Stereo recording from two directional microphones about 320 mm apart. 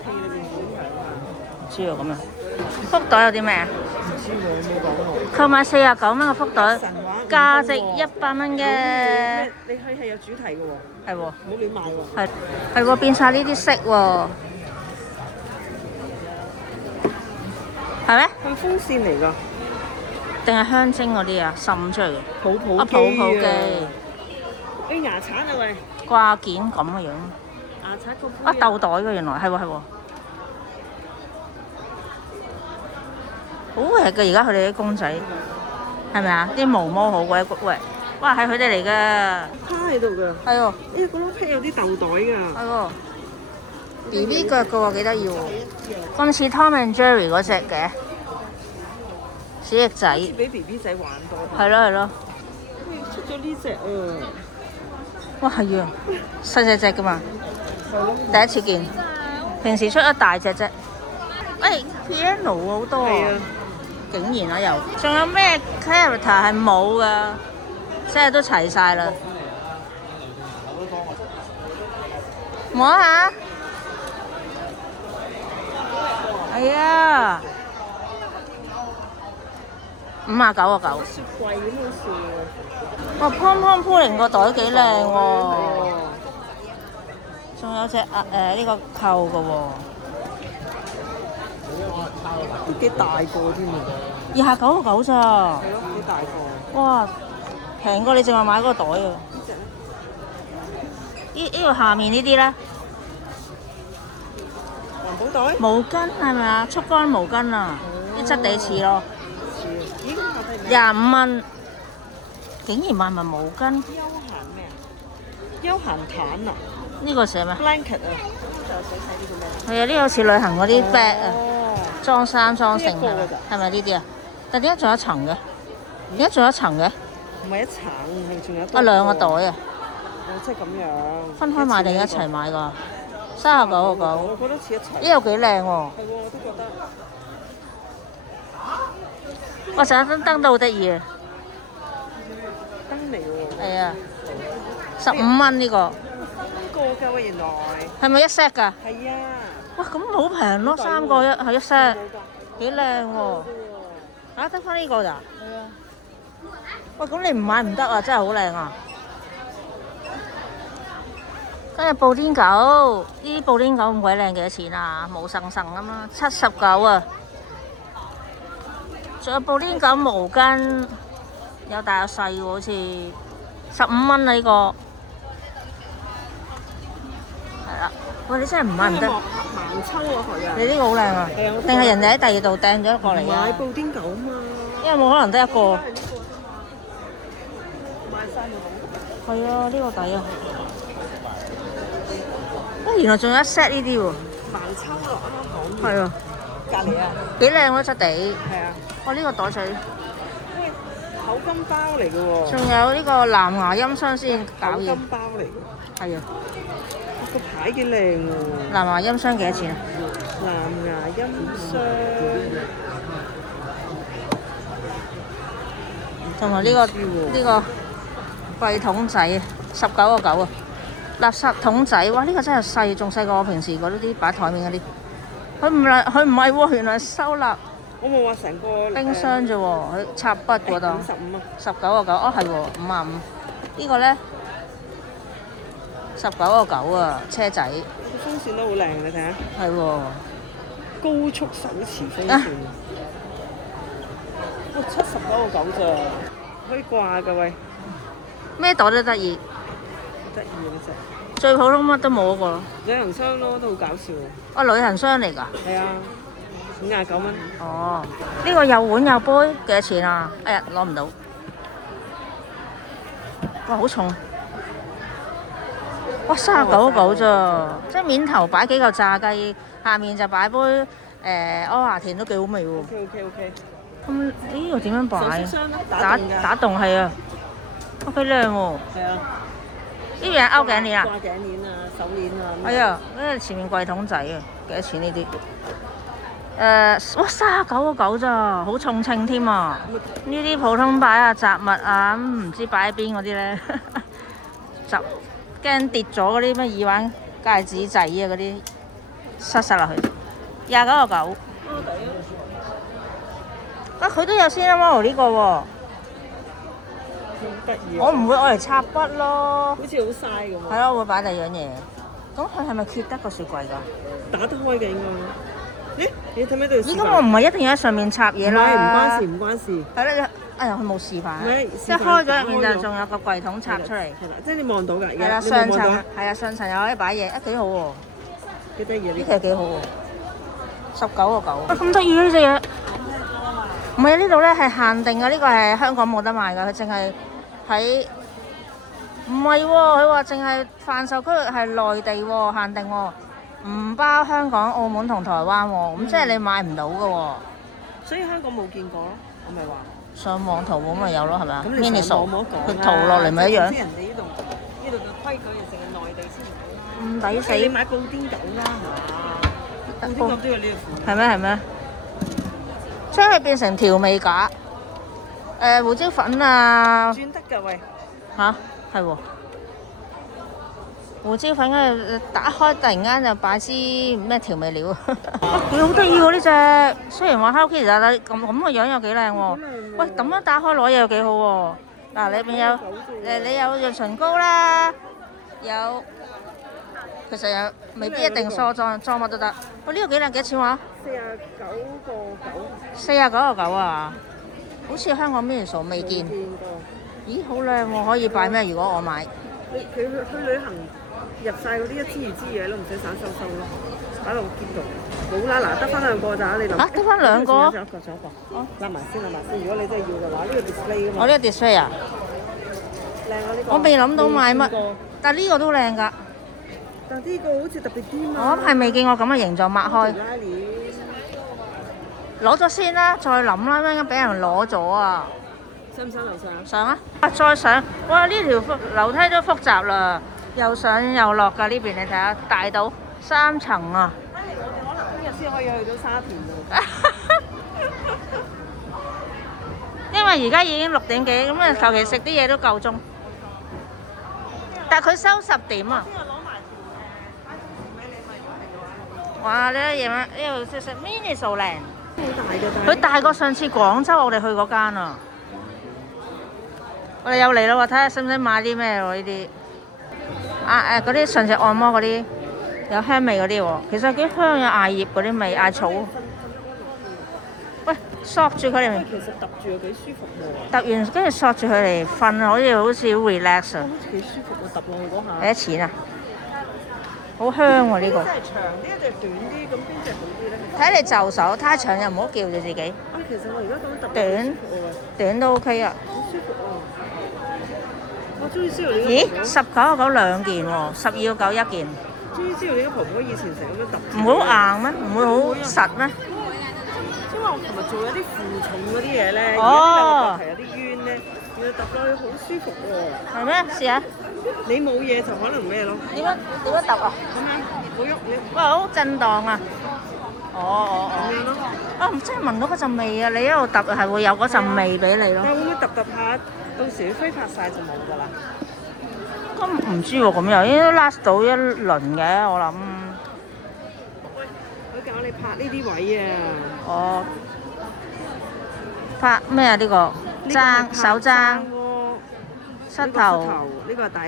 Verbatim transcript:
知啊咁啊，福袋有啲咩啊？唔知喎，冇講喎。購買四十九蚊嘅福袋，價值一百蚊嘅。你係係有主題嘅喎。係喎。唔好亂買喎。係係喎，變晒呢啲色喎。係咩？係風扇嚟㗎。定係香精嗰啲啊？滲出嚟嘅。泡泡機啊！泡泡機。誒牙刷啊喂！掛件咁嘅樣。牙刷個杯啊！豆袋嘅原來係喎係喎。好靚嘅，而家佢哋啲公仔係咪啊？啲毛毛好鬼骨喂！哇，係佢哋嚟㗎。趴喺度㗎。係喎。誒，嗰粒皮有啲豆袋㗎。係喎。B B 腳嘅喎，幾得意喎。咁似 Tom and Jerry 嗰隻嘅小翼仔。好似俾 B B 仔玩多。係咯係咯。出咗呢隻啊！哇，係啊，細細隻㗎嘛。第一次見。平時出一大隻啫。喂 ，piano 好多啊！竟然啊又，仲有咩 character 係冇噶？即係都齊晒啦。摸下。係啊。五啊九啊九。雪櫃咁好笑。哇 ，Pom Pom Pudding 個袋幾靚喎！仲有隻啊誒呢個扣嘅喎。都幾大個添啊！二下九個九咋？係咯，幾大個。哇，平過你淨係買嗰個袋啊！呢隻咧？呢呢個下面呢啲咧？環保袋？毛巾係咪啊？速乾毛巾啊！啲質地似咯。似。咦？廿五蚊，竟然買埋毛巾？休閒咩啊？休閒毯啊？呢個寫咩 ？Blanket 啊！就想睇呢個咩？係啊，呢個好似旅行嗰啲 bag 啊。裝衫裝成啊，係咪呢啲啊？但點解仲有一層嘅？點解仲有一層嘅？唔係一層，係仲有一個。啊，兩個袋啊！哦，即係咁樣。分開買定一齊買㗎？三十九個九。我覺得似一齊。呢個幾靚喎。係喎，我都覺得。哇！成盞燈都好得意啊！燈嚟喎。係啊。十五蚊呢個。三個㗎喎，原來。係咪一 set 㗎？係啊。哇，咁好平咯，三個一係一 set，幾靚喎！嚇，得翻呢個咋？係啊。喂，咁你唔買唔得啊！真係好靚啊！跟住布甸狗，呢啲布甸狗咁鬼靚，幾多錢啊？毛神神咁啊，七十九啊！仲有布甸狗毛巾，有大有細喎，好似十五蚊啊！呢個係啦。喂，你真係唔買唔得。盲抽啊佢啊！你呢個好靚啊！定係人哋喺第二度掟咗過嚟啊？買布甸狗嘛。因為冇可能得一個。買晒咪好。係啊，呢個抵啊！啊，原來仲有一 set 呢啲喎。盲抽啊！啱啱講完。係啊。隔離啊。幾靚喎質地。係啊。哇！呢個袋仔。口金包嚟嘅喎。仲有呢個藍牙音箱先搞嘢。口金包嚟嘅。係啊。個牌幾靚喎！藍牙音箱幾多錢啊？藍牙音箱同埋呢個呢個櫃桶仔，十九個九啊！垃圾桶仔，哇！呢個真係細，仲細過我平時嗰啲擺台面嗰啲。佢唔係佢唔係喎，原來收納。我冇話成個冰箱啫喎，佢插筆嗰度。五十五啊！十九個九，哦係喎，五啊五。呢個咧？十九個九啊，車仔。風扇都好靚，你睇下。係喎。高速手持風扇。哇！七十九個九咋？可以掛㗎喂。咩袋都得意。得意啊！呢隻。最普通乜都冇嗰個咯。旅行箱咯，都好搞笑。哦，旅行箱嚟㗎。係啊。五廿九蚊。哦。呢個有碗有杯，幾多錢啊？哎呀，攞唔到。哇！好重。哇！三十九個九咋，即係面頭擺幾嚿炸雞，下面就擺杯誒阿華田都幾好味喎。O K O K O K。咁呢個點樣擺？打打洞係啊， OK 啦喎。係啊。呢樣勾頸鏈啊？掛頸鏈啊，手鏈啊。哎呀，因為前面櫃桶仔啊，幾多錢呢啲？誒，哇，三十九個九咋，好重稱添啊！呢啲普通擺啊，雜物啊，咁唔知擺喺邊嗰啲咧，就驚跌咗嗰啲咩耳環、戒指仔啊嗰啲，塞塞落去，廿九個九。啊，佢都有先model呢個喎。我唔會愛嚟插筆咯，好似好嘥咁喎。係咯，會擺第二樣嘢。咁佢係咪缺得個雪櫃㗎？打得開嘅應該。咦？你睇唔睇到？依家我唔係一定要喺上面插嘢啦。唔關事，唔關事。係啦，哎呀，佢冇示範。即係開咗入面就仲有個櫃桶插出嚟。係啦，即係你望到㗎。係啦，上層係啊，上層又可以擺嘢，啊幾好喎。幾得意啊！呢其實幾好喎。十九個九。啊咁得意呢隻嘢！唔係啊，呢度咧係限定嘅，呢個係香港冇得賣㗎，佢淨係。喺唔係喎，佢話淨係販售區域係內地喎，限定喎，唔包香港、澳門同台灣喎，咁、嗯、即係你買唔到嘅喎。所以香港冇見過咯，我咪話上網淘寶咪有咯，係咪啊？咁你上網冇得講佢淘落嚟咪一樣。人哋呢度呢度嘅規矩就淨係內地先有啦。唔抵死！你買布丁狗啦，係嘛？布丁狗都有呢個款。係咩係咩？將佢變成調味架。誒、呃、胡椒粉啊，轉得㗎喂吓？係喎，胡椒粉跟住打開，突然間就擺支咩調味料，佢好得意喎呢隻。雖然話 Hello Kitty，但係咁咁個樣又幾靚喎。喂，咁樣打開攞嘢又幾好喎。嗱，裏邊有誒、呃、你有潤唇膏啦，有其實有未必一定梳裝裝乜都得。喂，呢個幾靚，幾多錢話？四十九個九。四十九個九啊！好似香港咩數未見，咦好靚喎！可以擺咩？如果我買，你佢去去旅行入晒嗰啲一支二支嘢咯，唔使散收收咯，擺落個篋度。冇啦，嗱得翻兩個咋？你諗嚇得翻兩個？仲有一個，仲有一個。哦，攬埋先，攬埋先。如果你真係要嘅話，呢個 display 㗎嘛。我呢個 display 啊，靚啊呢個。我未諗到買乜，但係呢個都靚㗎。但係呢個好似特別啲啊。我係未見過咁嘅形狀擘開。攞咗先啦，再諗啦，啱啱俾人攞咗啊！上唔上樓上？上啊！啊，再上！哇，呢條樓梯都複雜啦，又上又落㗎呢邊，你睇下大到三層啊！我哋可能今日先可以去到沙田啊！因為而家已經六點幾，咁啊求其食啲嘢都夠鐘。但係佢收十點啊！哇！呢個夜晚呢度食食 mini 數靚。佢大過上次廣州我哋去嗰間啊！我哋又嚟啦喎，睇下使唔使買啲咩喎呢啲啊誒嗰啲上次按摩嗰啲有香味嗰啲喎，其實幾香，有艾葉嗰啲味，艾草。喂，索住佢哋。其實揼住又幾舒服喎。揼完跟住索住佢嚟瞓，好似好似 relax 啊。好似幾舒服喎，揼落去嗰下。幾多錢啊？好香喎呢個。呢隻係長啲定短啲？咁邊隻好啲咧？睇你就手，太長又唔好叫住自己。啊，其實我而家覺得短短都 OK 啊。好舒服啊！我終於知道你。咦？十九個九兩件喎，十二個九一件。終於知道你個婆婆以前成日都揼。唔會好硬咩？唔會好實咩？因為我琴日做咗啲負重嗰啲嘢咧，而家兩個膊頭有啲冤咧，要揼落去好舒服喎。係咩？試下。你冇嘢就可能咩咯？點樣點樣揼啊？咁樣好喐你。哇！好震盪啊！哦哦哦！啊，真係聞到嗰陣味啊！你一路揼係會有嗰陣味俾你咯。但係會唔會揼揼下，到時你揮發曬就冇㗎啦？咁唔知喎，咁又應該 last 到一輪嘅，我諗。喂，佢教你拍呢啲位啊！哦。拍咩啊？呢個踭手踭。膝頭，呢個係大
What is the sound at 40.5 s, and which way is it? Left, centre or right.
Speech, centre.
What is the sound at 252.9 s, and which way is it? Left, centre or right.
Speech, left.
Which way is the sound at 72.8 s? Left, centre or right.
Centre.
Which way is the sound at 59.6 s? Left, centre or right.
Centre.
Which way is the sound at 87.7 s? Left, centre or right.
Centre.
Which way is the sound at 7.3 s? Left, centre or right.
Centre.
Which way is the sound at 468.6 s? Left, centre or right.
Centre.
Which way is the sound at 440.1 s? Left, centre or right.
Centre.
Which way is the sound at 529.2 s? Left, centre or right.
Centre.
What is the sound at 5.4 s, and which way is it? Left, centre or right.
A woman's voice, centre.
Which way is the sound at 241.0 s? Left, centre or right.
Left.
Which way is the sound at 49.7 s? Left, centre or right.
Centre.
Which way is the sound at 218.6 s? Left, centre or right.
Centre.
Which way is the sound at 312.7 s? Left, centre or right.
Centre.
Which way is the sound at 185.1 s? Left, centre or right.
Centre.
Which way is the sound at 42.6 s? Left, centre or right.
Centre.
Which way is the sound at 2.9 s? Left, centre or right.
Centre.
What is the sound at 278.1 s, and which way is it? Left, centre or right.
Speech, centre.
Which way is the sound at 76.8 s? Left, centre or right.
Centre.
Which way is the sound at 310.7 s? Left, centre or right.
Centre.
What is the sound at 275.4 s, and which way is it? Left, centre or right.
A woman's voice, right.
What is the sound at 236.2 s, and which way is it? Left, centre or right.
Speech, centre.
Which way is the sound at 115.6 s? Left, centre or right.
Left.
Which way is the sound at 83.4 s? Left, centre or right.
Centre.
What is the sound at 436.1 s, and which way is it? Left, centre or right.
A woman's voice, left.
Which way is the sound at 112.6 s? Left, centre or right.
Left.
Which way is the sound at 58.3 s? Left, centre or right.
Centre.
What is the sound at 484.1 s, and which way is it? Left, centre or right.
A woman's voice, centre.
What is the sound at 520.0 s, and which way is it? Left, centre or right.
Speech, centre.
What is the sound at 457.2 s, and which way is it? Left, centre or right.
Speech, centre.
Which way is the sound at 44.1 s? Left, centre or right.
Centre.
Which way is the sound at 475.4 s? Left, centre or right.
Centre.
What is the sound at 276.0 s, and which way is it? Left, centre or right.
Speech, centre.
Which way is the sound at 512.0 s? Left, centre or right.
Centre.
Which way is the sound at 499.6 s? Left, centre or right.
Centre.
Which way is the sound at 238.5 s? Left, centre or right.
Left.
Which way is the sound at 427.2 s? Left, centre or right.
Centre.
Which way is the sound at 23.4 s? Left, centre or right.
Centre.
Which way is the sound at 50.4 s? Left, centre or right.
Left.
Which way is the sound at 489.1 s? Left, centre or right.
Centre.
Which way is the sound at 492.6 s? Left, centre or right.
Left.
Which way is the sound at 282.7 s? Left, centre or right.
Centre.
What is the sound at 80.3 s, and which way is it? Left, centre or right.
A child's voice, centre.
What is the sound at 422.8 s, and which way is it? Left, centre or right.
A woman's voice, centre.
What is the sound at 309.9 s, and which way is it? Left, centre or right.
Speech, centre.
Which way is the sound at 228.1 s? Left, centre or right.
Left.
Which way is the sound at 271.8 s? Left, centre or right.
Centre.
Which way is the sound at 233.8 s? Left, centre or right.
Centre.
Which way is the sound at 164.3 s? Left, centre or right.
Centre.